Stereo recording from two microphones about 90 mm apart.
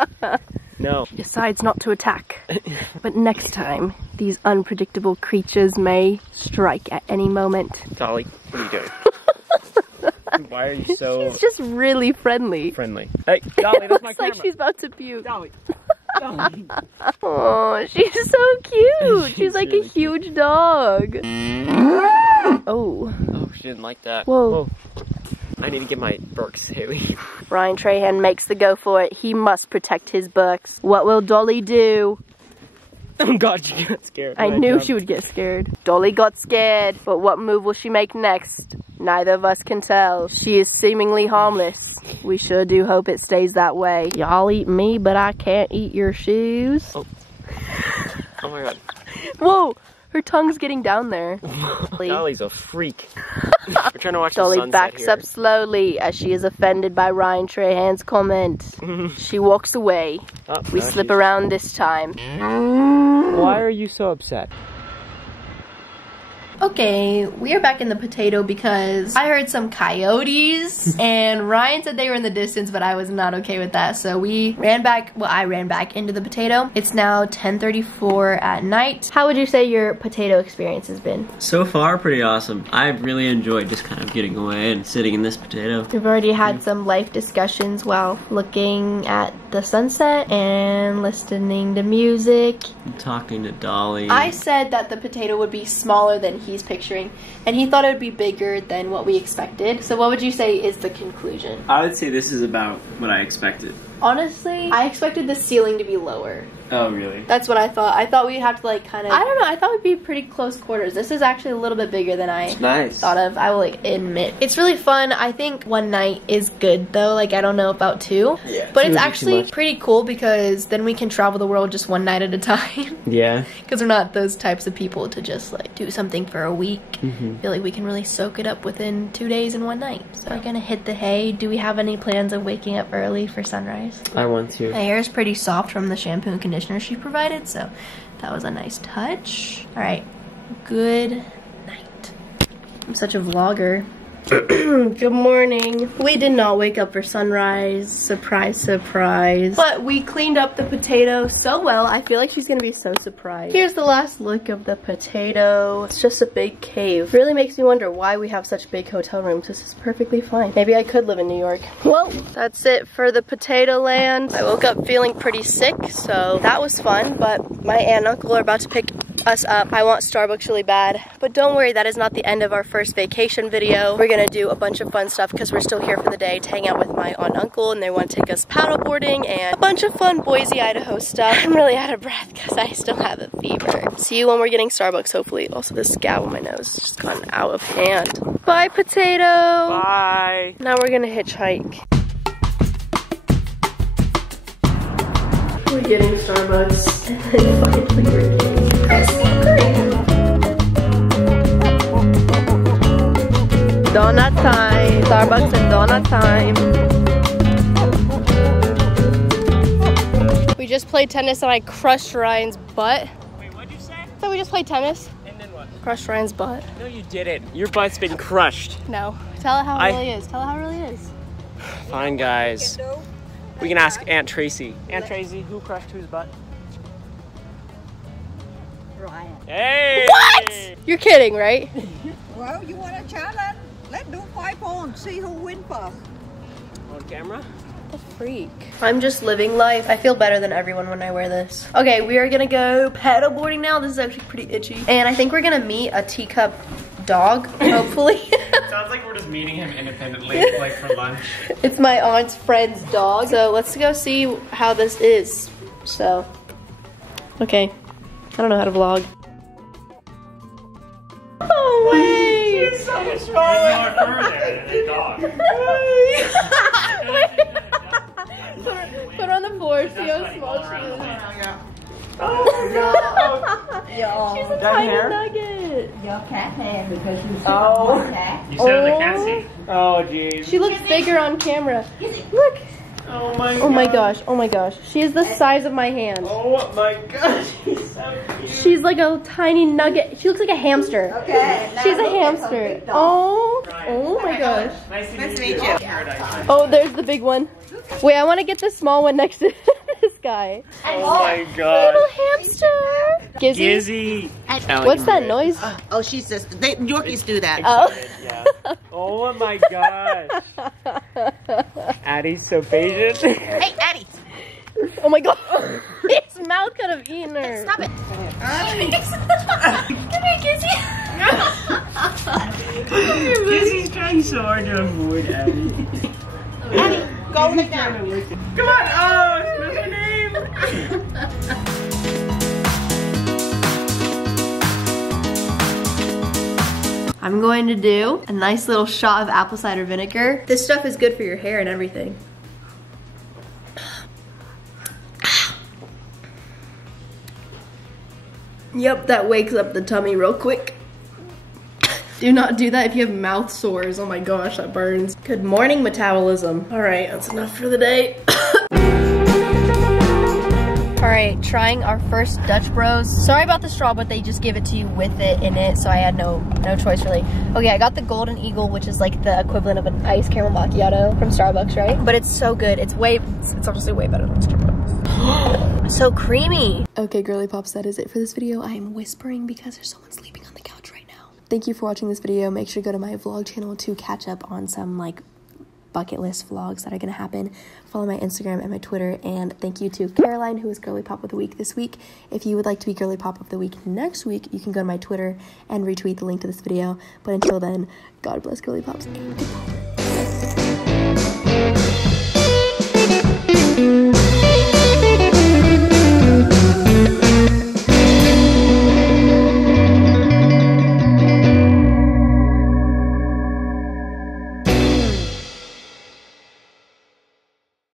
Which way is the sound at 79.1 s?
5° left (ahead or behind).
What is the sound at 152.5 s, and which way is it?
A woman's voice, 35° left (ahead or behind).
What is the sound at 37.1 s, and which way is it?
Speech, 10° right (ahead or behind).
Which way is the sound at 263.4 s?
15° left (ahead or behind).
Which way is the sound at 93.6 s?
5° left (ahead or behind).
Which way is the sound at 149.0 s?
15° left (ahead or behind).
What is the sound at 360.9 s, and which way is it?
Speech, 15° left (ahead or behind).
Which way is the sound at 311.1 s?
5° right (ahead or behind).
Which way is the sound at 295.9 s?
15° right (ahead or behind).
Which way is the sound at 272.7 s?
15° left (ahead or behind).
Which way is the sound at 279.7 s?
25° left (ahead or behind).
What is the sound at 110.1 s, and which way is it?
A woman's voice, 15° left (ahead or behind).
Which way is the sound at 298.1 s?
Centre (ahead or behind).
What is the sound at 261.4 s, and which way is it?
Music, 15° left (ahead or behind).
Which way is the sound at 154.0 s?
25° left (ahead or behind).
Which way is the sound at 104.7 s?
15° right (ahead or behind).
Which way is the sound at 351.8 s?
Centre (ahead or behind).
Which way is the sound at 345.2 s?
Centre (ahead or behind).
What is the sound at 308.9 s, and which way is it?
Speech, 30° right (ahead or behind).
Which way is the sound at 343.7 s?
Centre (ahead or behind).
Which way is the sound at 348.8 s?
Centre (ahead or behind).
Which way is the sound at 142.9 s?
20° left (ahead or behind).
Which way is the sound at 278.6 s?
20° right (ahead or behind).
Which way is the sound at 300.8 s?
20° left (ahead or behind).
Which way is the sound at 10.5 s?
40° right (ahead or behind).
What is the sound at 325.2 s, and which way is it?
A woman's voice, 20° left (ahead or behind).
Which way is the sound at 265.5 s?
10° left (ahead or behind).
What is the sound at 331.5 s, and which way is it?
Music, centre (ahead or behind).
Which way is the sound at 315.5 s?
20° right (ahead or behind).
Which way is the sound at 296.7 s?
20° left (ahead or behind).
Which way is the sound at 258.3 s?
20° left (ahead or behind).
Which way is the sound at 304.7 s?
10° right (ahead or behind).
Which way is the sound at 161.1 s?
20° right (ahead or behind).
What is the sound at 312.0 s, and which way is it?
Speech, 25° right (ahead or behind).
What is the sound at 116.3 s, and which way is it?
A woman's voice, 10° left (ahead or behind).